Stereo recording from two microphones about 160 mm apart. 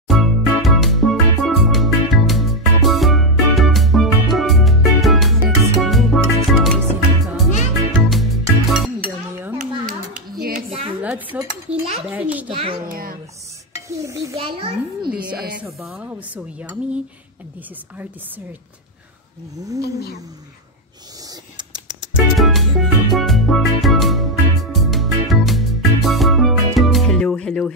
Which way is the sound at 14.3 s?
35° right (ahead or behind).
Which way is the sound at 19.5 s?
20° right (ahead or behind).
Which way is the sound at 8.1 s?
Centre (ahead or behind).